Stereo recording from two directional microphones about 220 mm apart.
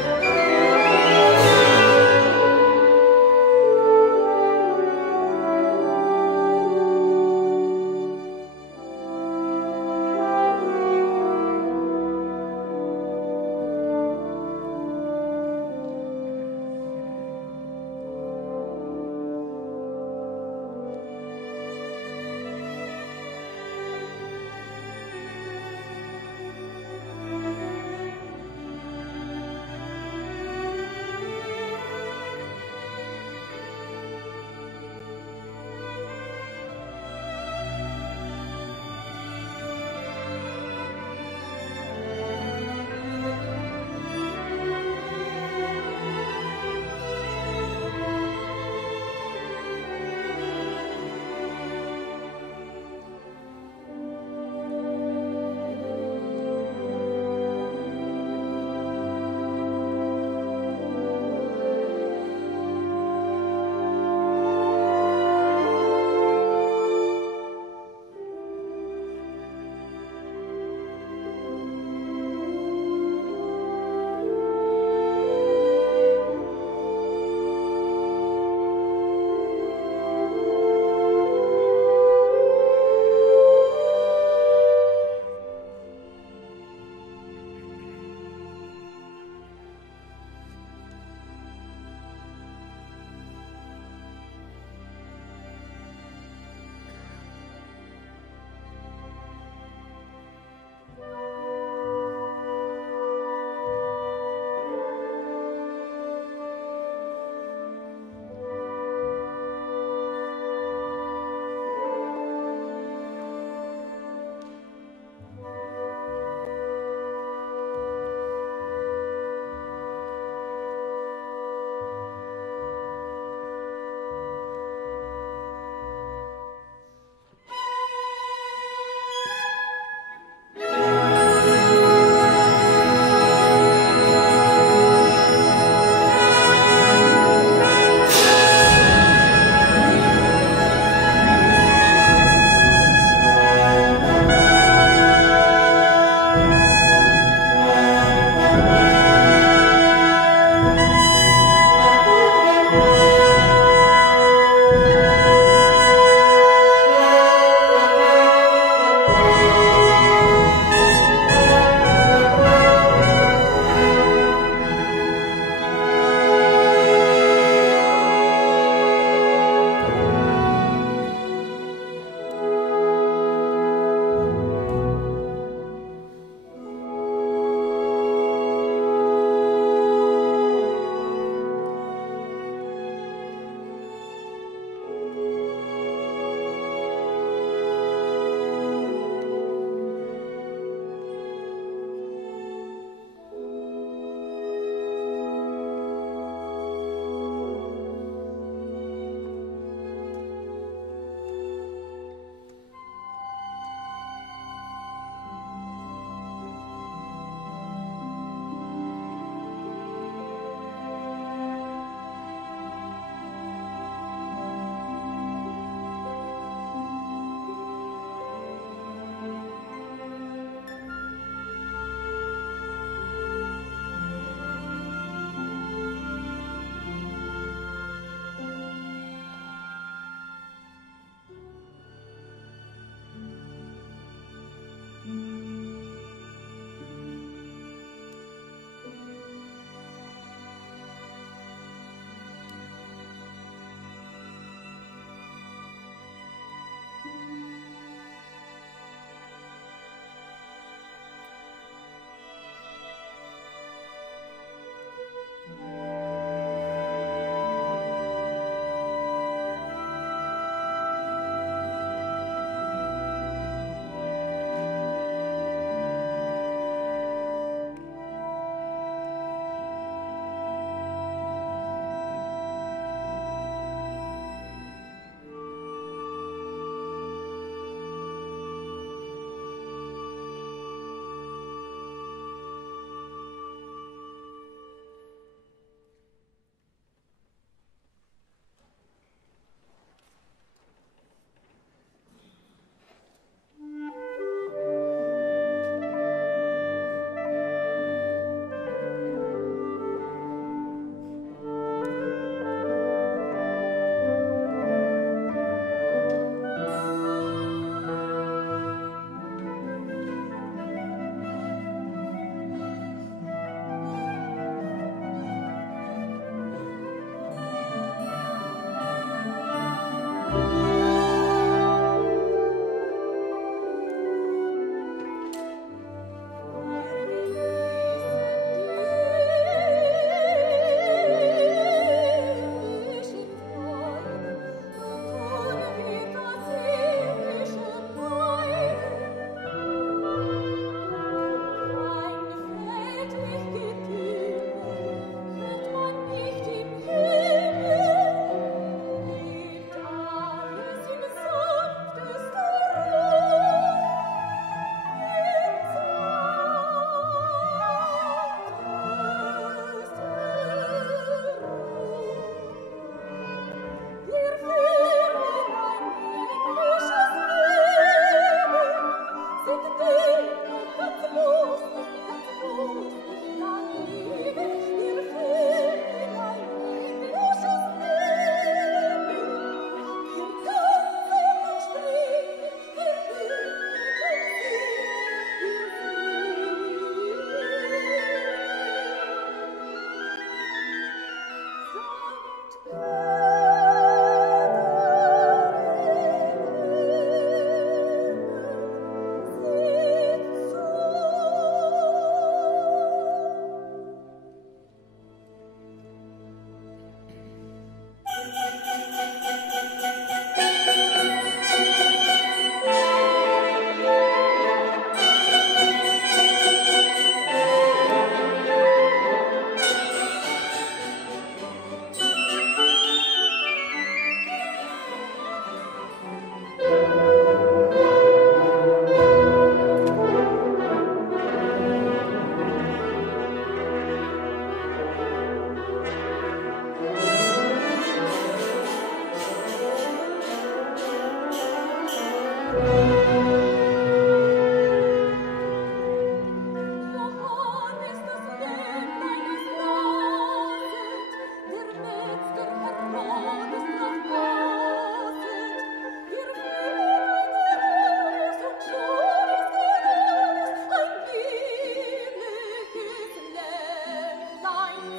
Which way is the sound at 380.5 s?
15° right (ahead or behind).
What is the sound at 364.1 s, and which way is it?
Music, 15° right (ahead or behind).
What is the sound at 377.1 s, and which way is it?
Music, 15° right (ahead or behind).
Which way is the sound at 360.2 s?
20° right (ahead or behind).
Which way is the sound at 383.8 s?
20° right (ahead or behind).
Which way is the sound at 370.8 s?
15° right (ahead or behind).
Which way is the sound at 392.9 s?
15° right (ahead or behind).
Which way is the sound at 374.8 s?
15° right (ahead or behind).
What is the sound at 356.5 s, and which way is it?
Music, 15° right (ahead or behind).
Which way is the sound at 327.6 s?
15° right (ahead or behind).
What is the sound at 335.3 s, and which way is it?
Opera, 15° right (ahead or behind).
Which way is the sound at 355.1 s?
15° right (ahead or behind).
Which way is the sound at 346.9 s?
15° right (ahead or behind).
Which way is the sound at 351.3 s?
15° right (ahead or behind).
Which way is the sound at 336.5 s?
15° right (ahead or behind).